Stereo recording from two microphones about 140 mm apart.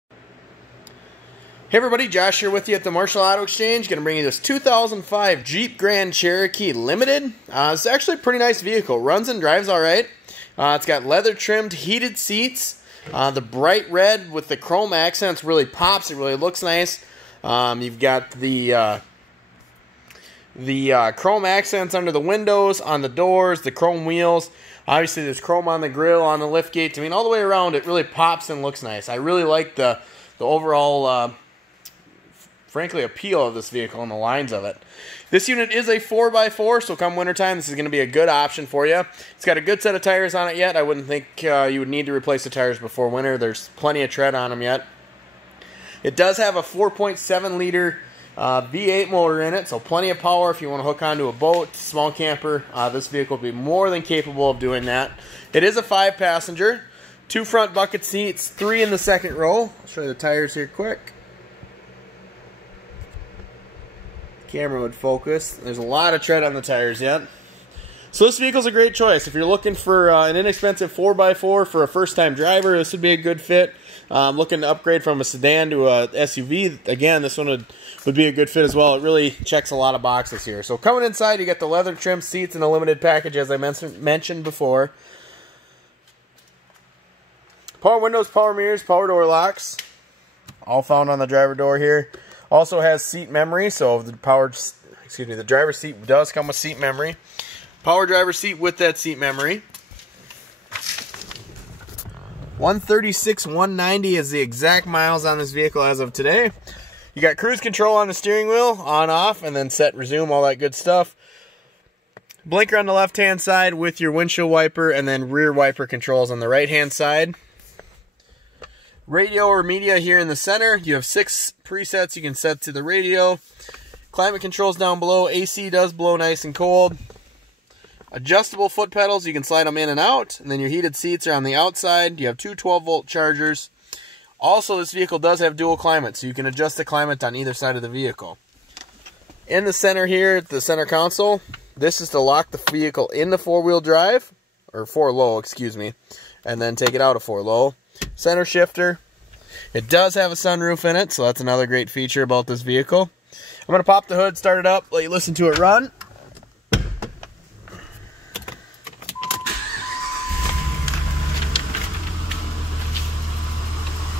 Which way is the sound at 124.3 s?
25° right (ahead or behind).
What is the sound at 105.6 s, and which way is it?
Speech, 20° left (ahead or behind).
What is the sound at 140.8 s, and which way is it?
Speech, 30° left (ahead or behind).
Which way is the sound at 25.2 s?
15° right (ahead or behind).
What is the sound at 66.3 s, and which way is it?
Speech, 45° right (ahead or behind).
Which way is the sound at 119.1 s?
30° right (ahead or behind).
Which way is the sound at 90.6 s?
20° right (ahead or behind).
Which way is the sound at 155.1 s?
75° right (ahead or behind).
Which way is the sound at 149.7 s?
30° left (ahead or behind).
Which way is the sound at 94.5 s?
90° right.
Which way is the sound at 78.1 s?
65° right (ahead or behind).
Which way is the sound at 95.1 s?
30° right (ahead or behind).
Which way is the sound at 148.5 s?
15° left (ahead or behind).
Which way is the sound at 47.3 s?
15° left (ahead or behind).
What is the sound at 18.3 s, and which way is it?
Speech, 25° right (ahead or behind).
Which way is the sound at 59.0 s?
25° right (ahead or behind).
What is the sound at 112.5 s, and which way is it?
Speech, 5° right (ahead or behind).